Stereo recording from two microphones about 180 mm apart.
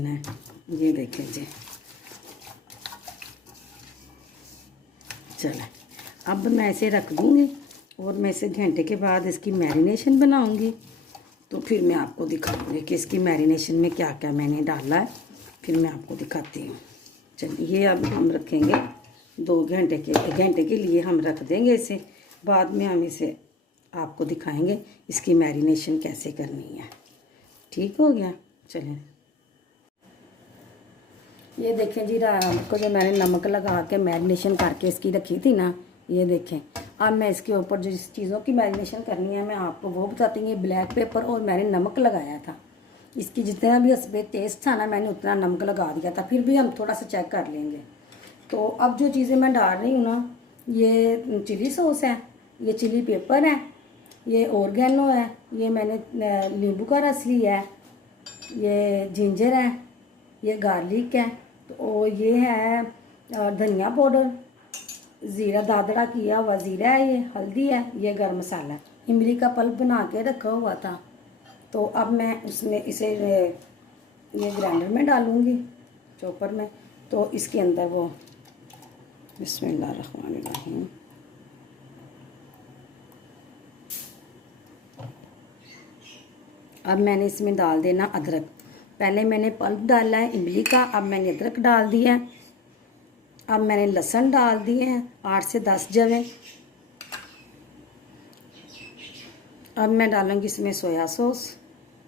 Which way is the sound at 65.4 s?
35° left (ahead or behind).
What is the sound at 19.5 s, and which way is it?
Speech, 60° left (ahead or behind).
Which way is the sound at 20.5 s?
60° left (ahead or behind).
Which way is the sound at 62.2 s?
45° left (ahead or behind).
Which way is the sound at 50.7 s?
60° left (ahead or behind).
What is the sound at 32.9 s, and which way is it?
Speech, 60° left (ahead or behind).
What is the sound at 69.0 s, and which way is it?
A woman's voice, 60° left (ahead or behind).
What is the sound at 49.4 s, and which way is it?
A woman's voice, 55° left (ahead or behind).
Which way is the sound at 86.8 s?
60° left (ahead or behind).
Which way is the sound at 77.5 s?
60° left (ahead or behind).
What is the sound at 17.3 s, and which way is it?
Speech, 60° left (ahead or behind).